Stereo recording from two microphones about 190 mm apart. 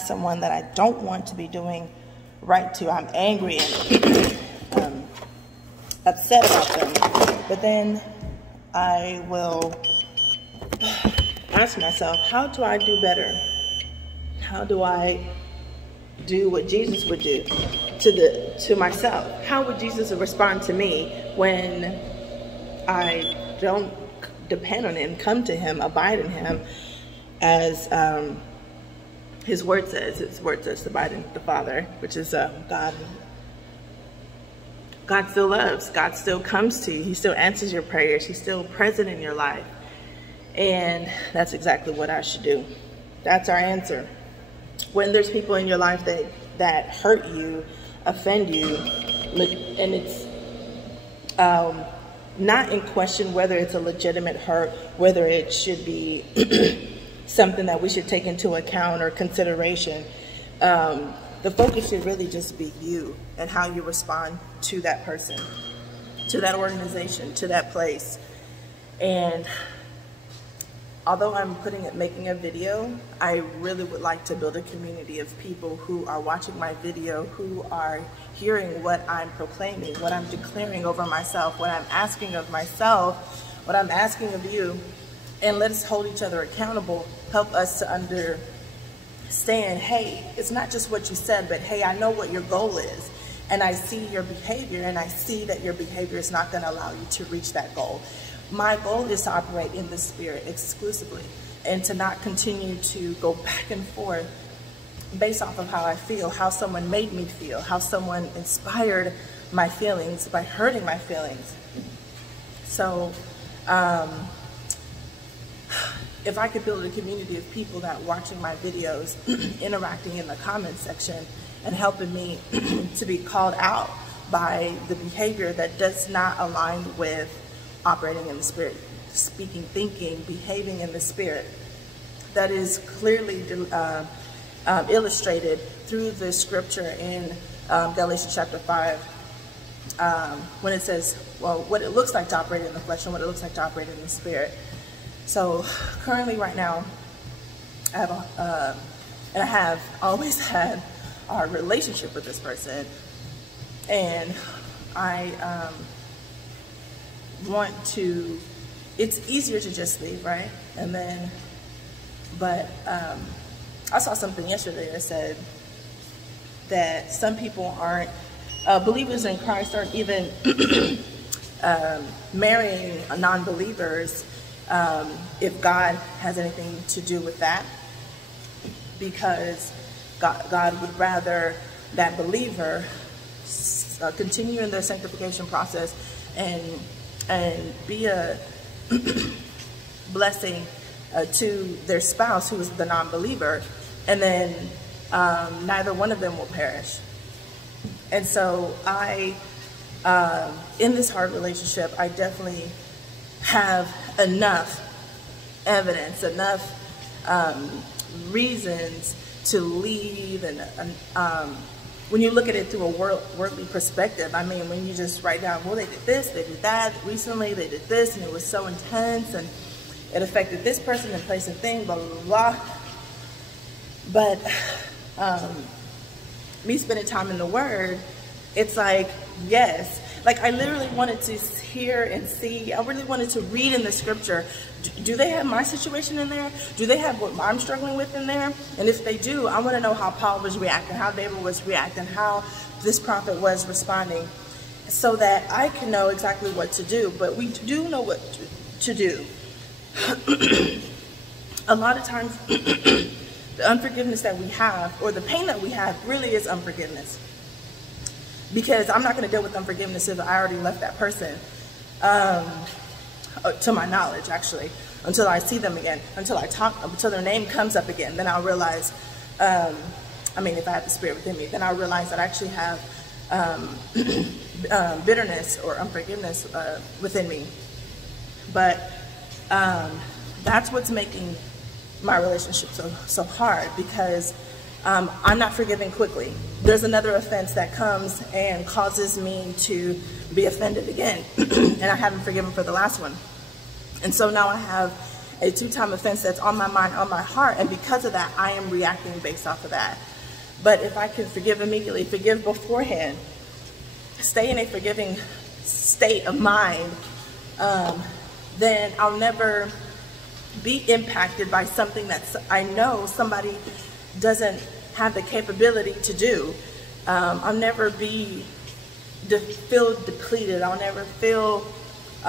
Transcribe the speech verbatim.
someone that I don't want to be doing right to. I'm angry and um, upset about them. But then I will ask myself, how do I do better? How do I do what Jesus would do to the to myself? How would Jesus respond to me when I don't depend on him, come to him, abide in him, as um, his word says. His word says to abide in the Father, which is uh, God. God still loves. God still comes to you. He still answers your prayers. He's still present in your life. And that's exactly what I should do. That's our answer. When there's people in your life that, that hurt you, offend you, and it's um, not in question whether it's a legitimate hurt, whether it should be something that we should take into account or consideration. Um, the focus should really just be you and how you respond to that person, to that organization, to that place. And although I'm putting it, making a video, I really would like to build a community of people who are watching my video, who are hearing what I'm proclaiming, what I'm declaring over myself, what I'm asking of myself, what I'm asking of you. And let us hold each other accountable, help us to understand, hey, it's not just what you said, but hey, I know what your goal is. And I see your behavior, and I see that your behavior is not going to allow you to reach that goal. My goal is to operate in the Spirit exclusively and to not continue to go back and forth based off of how I feel, how someone made me feel, how someone inspired my feelings by hurting my feelings. So um, if I could build a community of people that are watching my videos, interacting in the comment section, and helping me to be called out by the behavior that does not align with operating in the Spirit, speaking, thinking, behaving in the Spirit, that is clearly uh, um, illustrated through the scripture in um, Galatians chapter five, um, when it says, well, what it looks like to operate in the flesh and what it looks like to operate in the Spirit. So currently right now, I have, a, uh, and I have always had our relationship with this person, and I um, want to, it's easier to just leave, right? And then, but um, I saw something yesterday that said that some people aren't, uh, believers in Christ aren't even um, marrying non-believers um, if God has anything to do with that. because God, God would rather that believer uh, continue in the sanctification process and and be a blessing uh, to their spouse who is the non-believer, and then um, neither one of them will perish. And so I, uh, in this hard relationship, I definitely have enough evidence, enough um, reasons to leave. And um, when you look at it through a world, worldly perspective, I mean, when you just write down, well, they did this, they did that, recently they did this, and it was so intense, and it affected this person and place and thing, blah, blah, blah. But um, me spending time in the Word, it's like, yes. Like, I literally wanted to hear and see, I really wanted to read in the scripture, do, do they have my situation in there? Do they have what I'm struggling with in there? And if they do, I want to know how Paul was reacting, how David was reacting, how this prophet was responding, so that I can know exactly what to do. But we do know what to, to do. A lot of times, the unforgiveness that we have, or the pain that we have, really is unforgiveness. Because I'm not going to deal with unforgiveness if I already left that person, um, to my knowledge, actually, until I see them again, until I talk, until their name comes up again. Then I'll realize, um, I mean, if I have the Spirit within me, then I'll realize that I actually have um, uh, bitterness or unforgiveness uh, within me. But um, that's what's making my relationship so so hard, because um, I'm not forgiving quickly. There's another offense that comes and causes me to be offended again, and I haven't forgiven for the last one. And so now I have a two-time offense that's on my mind, on my heart, and because of that, I am reacting based off of that. But if I can forgive immediately, forgive beforehand, stay in a forgiving state of mind, um, then I'll never be impacted by something that I know somebody doesn't have the capability to do. Um, I'll never be de feel depleted. I'll never feel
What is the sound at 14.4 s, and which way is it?
Speech, 25° left (ahead or behind).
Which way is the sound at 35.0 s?
10° left (ahead or behind).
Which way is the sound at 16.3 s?
15° left (ahead or behind).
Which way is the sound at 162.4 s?
15° left (ahead or behind).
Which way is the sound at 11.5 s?
30° left (ahead or behind).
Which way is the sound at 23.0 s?
15° left (ahead or behind).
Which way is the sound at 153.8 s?
15° left (ahead or behind).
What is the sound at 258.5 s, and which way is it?
A woman's voice, 15° left (ahead or behind).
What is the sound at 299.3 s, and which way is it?
A man's voice, 10° left (ahead or behind).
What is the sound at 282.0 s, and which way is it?
Speech, 15° left (ahead or behind).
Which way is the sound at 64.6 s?
5° right (ahead or behind).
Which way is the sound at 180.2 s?
10° left (ahead or behind).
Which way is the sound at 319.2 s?
10° left (ahead or behind).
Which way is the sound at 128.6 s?
15° left (ahead or behind).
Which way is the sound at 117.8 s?
15° left (ahead or behind).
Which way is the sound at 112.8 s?
10° left (ahead or behind).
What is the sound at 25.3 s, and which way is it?
Speech, 25° left (ahead or behind).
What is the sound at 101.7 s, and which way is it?
A woman's voice, 10° left (ahead or behind).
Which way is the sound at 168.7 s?
Centre (ahead or behind).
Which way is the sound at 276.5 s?
10° left (ahead or behind).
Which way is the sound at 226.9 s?
5° left (ahead or behind).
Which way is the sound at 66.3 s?
10° left (ahead or behind).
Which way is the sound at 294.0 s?
15° left (ahead or behind).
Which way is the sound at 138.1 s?
15° left (ahead or behind).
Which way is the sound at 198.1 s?
10° left (ahead or behind).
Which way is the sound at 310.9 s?
10° left (ahead or behind).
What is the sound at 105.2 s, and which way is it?
A woman's voice, 15° left (ahead or behind).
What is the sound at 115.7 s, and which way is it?
Gasp, 10° left (ahead or behind).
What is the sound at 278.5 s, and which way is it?
A woman's voice, 5° left (ahead or behind).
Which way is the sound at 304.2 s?
10° left (ahead or behind).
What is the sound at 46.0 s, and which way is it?
A woman's voice, 20° left (ahead or behind).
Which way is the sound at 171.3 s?
10° left (ahead or behind).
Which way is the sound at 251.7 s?
5° left (ahead or behind).